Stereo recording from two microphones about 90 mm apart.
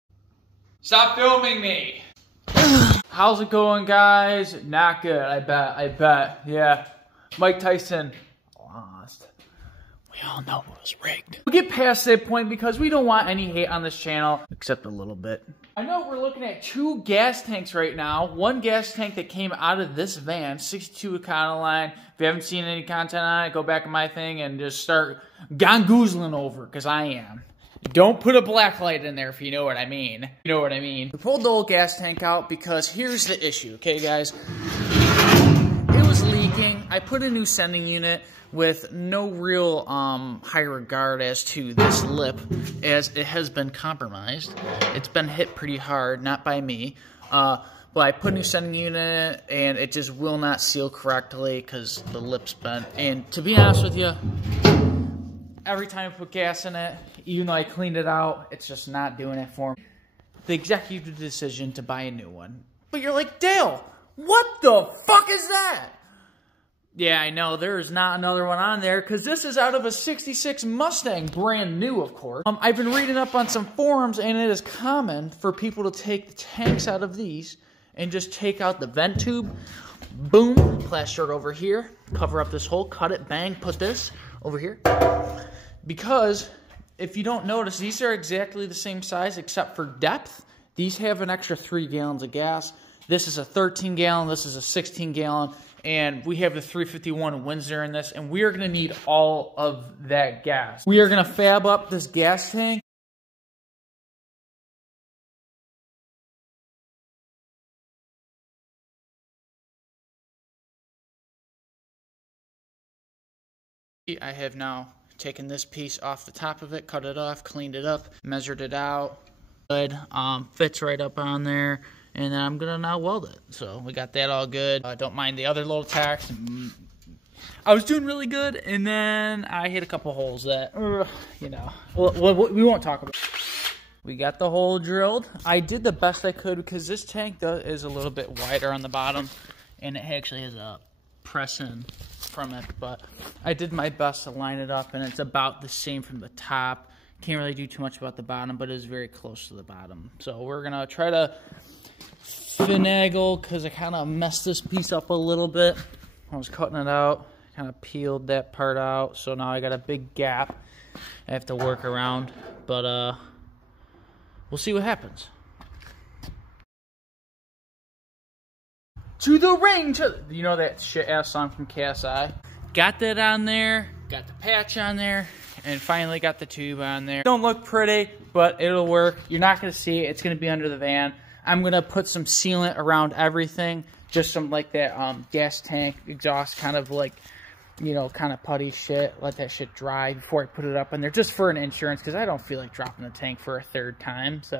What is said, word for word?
Stop filming me! How's it going, guys? Not good, I bet, I bet, yeah. Mike Tyson lost. We all know it was rigged. We'll get past that point because we don't want any hate on this channel, except a little bit. I know we're looking at two gas tanks right now. One gas tank that came out of this van, sixty-two Econoline. If you haven't seen any content on it, go back in my thing and just start gongoozling over, because I am. Don't put a black light in there if you know what I mean. You know what I mean. We pulled the old gas tank out because here's the issue, okay, guys? It was leaking. I put a new sending unit with no real um, high regard as to this lip, as it has been compromised. It's been hit pretty hard, not by me. Uh, but I put a new sending unit, and it just will not seal correctly because the lip's bent. And to be honest with you, every time I put gas in it, even though I cleaned it out, it's just not doing it for me. The executive decision to buy a new one. But you're like, Dale, what the fuck is that? Yeah, I know, there is not another one on there, because this is out of a sixty-six Mustang, brand new, of course. Um, I've been reading up on some forums, and it is common for people to take the tanks out of these and just take out the vent tube, boom, plaster it over here, cover up this hole, cut it, bang, put this over here. Because, if you don't notice, these are exactly the same size except for depth. These have an extra three gallons of gas. This is a thirteen gallon, this is a sixteen gallon. And we have the three fifty-one Windsor in this, and we are going to need all of that gas. We are going to fab up this gas tank. I have now taken this piece off the top of it, cut it off, cleaned it up, measured it out. Good, um, fits right up on there. And then I'm going to now weld it. So we got that all good. Uh, don't mind the other little tacks. I was doing really good, and then I hit a couple holes that, uh, you know, well, we won't talk about it. We got the hole drilled. I did the best I could because this tank does, is a little bit wider on the bottom, and it actually has a press in from it. But I did my best to line it up, and it's about the same from the top. Can't really do too much about the bottom, but it is very close to the bottom. So we're going to try to finagle, because I kind of messed this piece up a little bit. I was cutting it out, kind of peeled that part out, so now I got a big gap I have to work around, but uh, we'll see what happens. To the ring, to you know that shit-ass song from K S I? Got that on there, got the patch on there, and finally got the tube on there. Don't look pretty, but it'll work. You're not going to see it. It's going to be under the van. I'm going to put some sealant around everything, just some like that um, gas tank exhaust kind of like, you know, kind of putty shit. Let that shit dry before I put it up in there, just for an insurance, because I don't feel like dropping the tank for a third time. So.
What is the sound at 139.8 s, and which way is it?
Speech, 15° left (ahead or behind).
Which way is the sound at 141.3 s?
10° left (ahead or behind).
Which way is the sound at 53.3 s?
55° left (ahead or behind).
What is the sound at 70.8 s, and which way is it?
Speech, 5° right (ahead or behind).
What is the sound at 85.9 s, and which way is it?
Speech, 5° left (ahead or behind).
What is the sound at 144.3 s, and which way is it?
Speech, 30° left (ahead or behind).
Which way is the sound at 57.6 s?
20° left (ahead or behind).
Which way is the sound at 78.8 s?
15° left (ahead or behind).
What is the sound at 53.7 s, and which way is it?
Speech, 80° left.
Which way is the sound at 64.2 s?
25° left (ahead or behind).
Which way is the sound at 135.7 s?
65° left (ahead or behind).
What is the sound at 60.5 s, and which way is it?
Speech, centre (ahead or behind).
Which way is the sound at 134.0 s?
30° left (ahead or behind).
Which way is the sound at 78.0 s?
10° right (ahead or behind).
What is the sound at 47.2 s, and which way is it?
A man's voice, 35° left (ahead or behind).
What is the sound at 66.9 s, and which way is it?
Speech, 10° left (ahead or behind).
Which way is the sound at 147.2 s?
25° right (ahead or behind).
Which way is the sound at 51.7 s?
5° left (ahead or behind).